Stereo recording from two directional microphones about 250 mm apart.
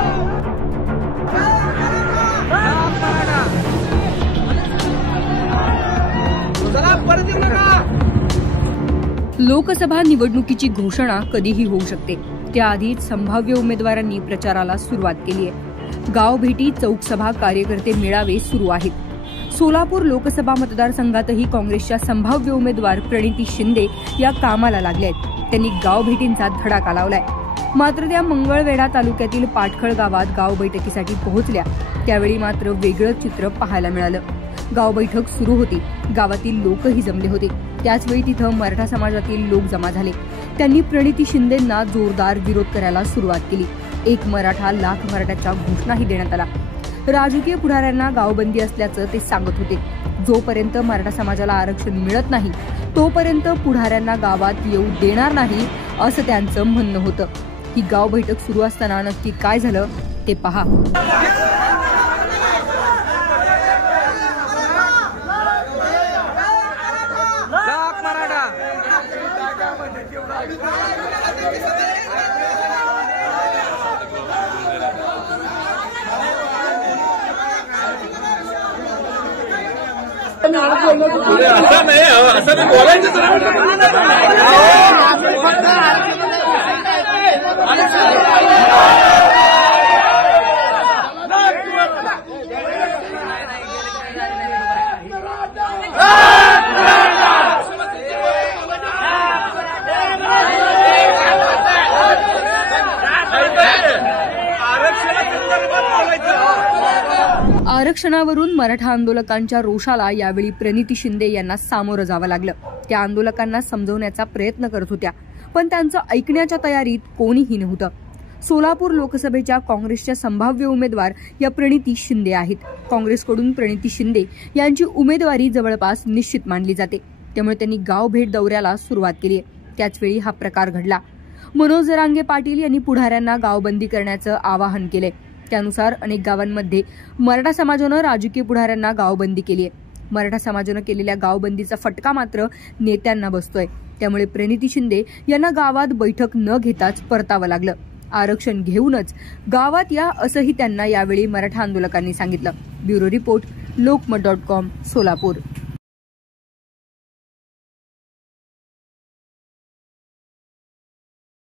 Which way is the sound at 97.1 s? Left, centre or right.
Centre.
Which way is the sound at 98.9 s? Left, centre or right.
Centre.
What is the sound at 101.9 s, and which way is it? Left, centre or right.
Chatter, centre.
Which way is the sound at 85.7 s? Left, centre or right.
Centre.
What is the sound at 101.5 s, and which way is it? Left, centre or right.
Chatter, centre.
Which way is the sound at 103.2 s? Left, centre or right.
Centre.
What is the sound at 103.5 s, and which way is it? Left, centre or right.
Chatter, centre.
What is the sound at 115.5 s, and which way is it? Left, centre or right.
A woman's voice, centre.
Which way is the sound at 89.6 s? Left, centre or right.
Centre.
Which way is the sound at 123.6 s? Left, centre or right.
Centre.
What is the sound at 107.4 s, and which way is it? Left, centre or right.
Speech, centre.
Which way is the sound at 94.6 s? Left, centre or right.
Centre.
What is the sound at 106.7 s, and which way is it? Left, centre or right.
Chatter, left.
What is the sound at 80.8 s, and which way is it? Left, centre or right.
Speech, centre.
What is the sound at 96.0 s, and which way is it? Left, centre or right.
Battle cry, centre.